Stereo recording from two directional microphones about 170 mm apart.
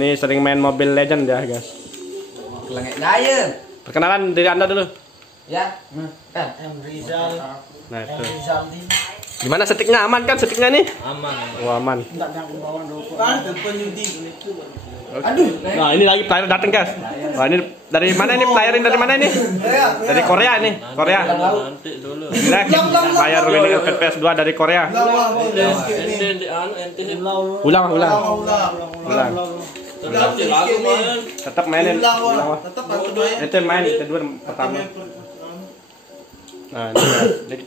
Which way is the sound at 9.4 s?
20° left (ahead or behind).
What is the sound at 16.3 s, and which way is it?
Speech, 10° left (ahead or behind).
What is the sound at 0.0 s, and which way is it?
A man's voice, 25° left (ahead or behind).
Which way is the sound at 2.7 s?
15° left (ahead or behind).